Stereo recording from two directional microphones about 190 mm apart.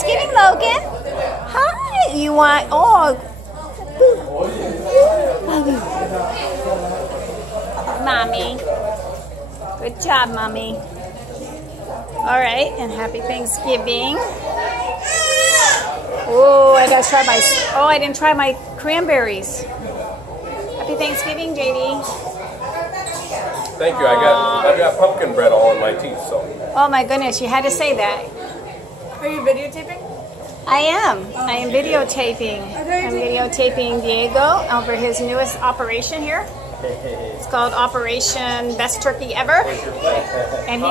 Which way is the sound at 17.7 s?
5° right (ahead or behind).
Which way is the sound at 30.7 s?
Centre (ahead or behind).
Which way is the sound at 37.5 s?
5° right (ahead or behind).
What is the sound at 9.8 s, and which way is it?
A woman's voice, 10° left (ahead or behind).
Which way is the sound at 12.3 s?
Centre (ahead or behind).